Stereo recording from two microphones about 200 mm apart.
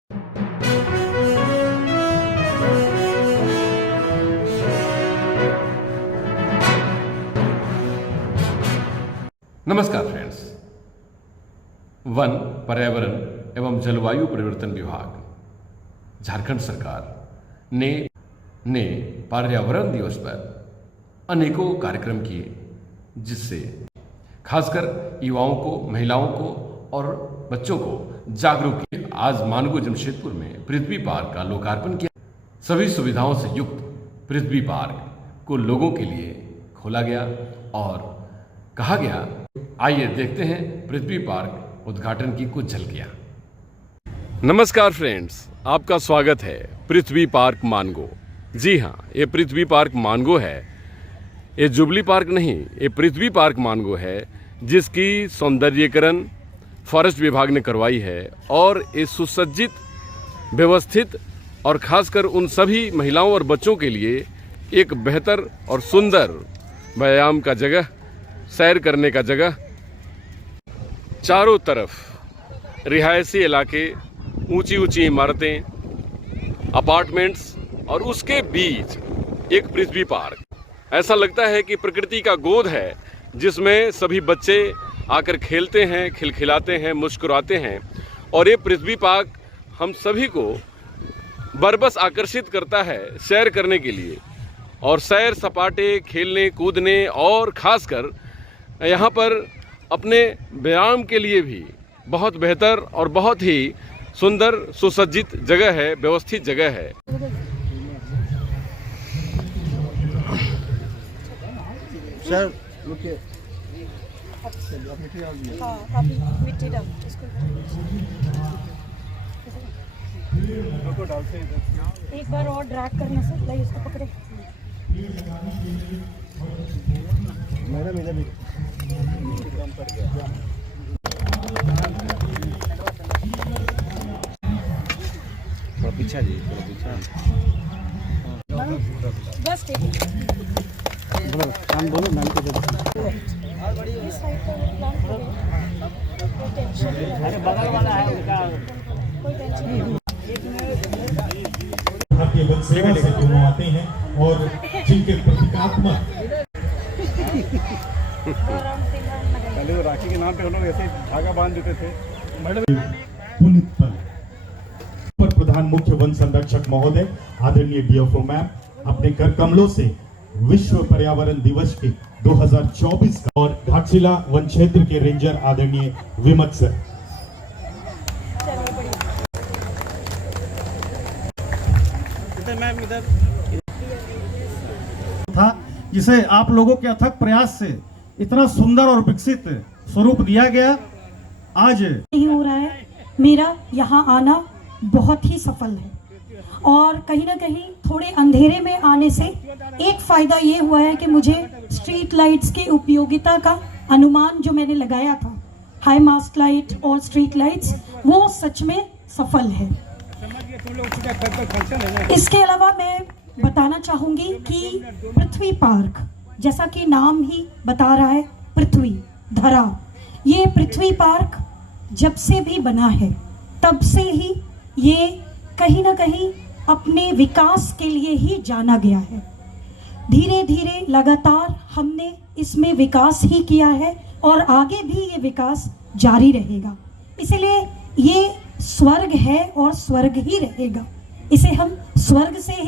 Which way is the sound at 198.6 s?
35° left (ahead or behind).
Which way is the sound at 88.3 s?
Centre (ahead or behind).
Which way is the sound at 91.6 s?
Centre (ahead or behind).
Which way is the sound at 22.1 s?
5° right (ahead or behind).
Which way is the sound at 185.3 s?
40° left (ahead or behind).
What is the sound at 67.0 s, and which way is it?
Speech, 5° left (ahead or behind).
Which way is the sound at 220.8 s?
35° left (ahead or behind).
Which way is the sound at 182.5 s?
55° right (ahead or behind).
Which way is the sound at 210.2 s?
60° right (ahead or behind).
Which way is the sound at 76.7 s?
Centre (ahead or behind).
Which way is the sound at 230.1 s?
35° left (ahead or behind).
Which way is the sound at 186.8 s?
35° left (ahead or behind).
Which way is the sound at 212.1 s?
30° left (ahead or behind).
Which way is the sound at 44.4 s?
Centre (ahead or behind).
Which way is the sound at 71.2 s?
Centre (ahead or behind).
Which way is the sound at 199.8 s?
35° left (ahead or behind).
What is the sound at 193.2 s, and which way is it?
A woman's voice, 35° left (ahead or behind).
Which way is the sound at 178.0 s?
15° left (ahead or behind).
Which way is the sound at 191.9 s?
35° left (ahead or behind).